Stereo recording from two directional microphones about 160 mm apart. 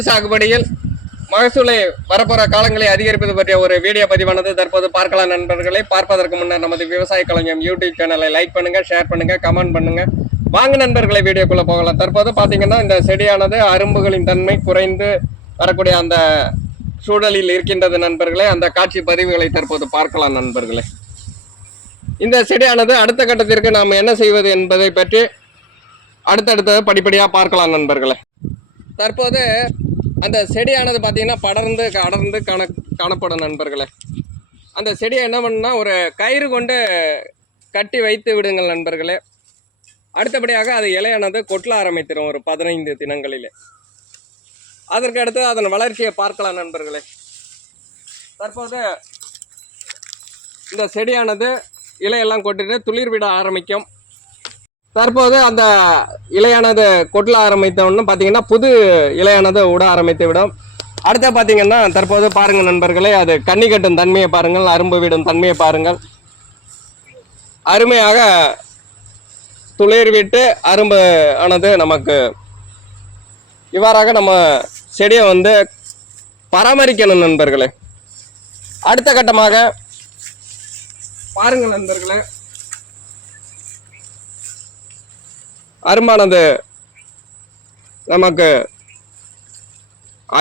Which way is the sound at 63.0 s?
35° left (ahead or behind).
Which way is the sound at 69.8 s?
45° left (ahead or behind).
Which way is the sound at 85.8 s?
40° left (ahead or behind).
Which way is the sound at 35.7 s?
60° left (ahead or behind).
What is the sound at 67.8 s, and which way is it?
Speech, 40° left (ahead or behind).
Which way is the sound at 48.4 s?
25° left (ahead or behind).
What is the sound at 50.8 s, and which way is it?
A man's voice, 40° left (ahead or behind).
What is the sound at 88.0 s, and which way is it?
Speech, 50° left (ahead or behind).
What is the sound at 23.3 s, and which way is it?
A man's voice, 35° left (ahead or behind).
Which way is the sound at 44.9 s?
50° left (ahead or behind).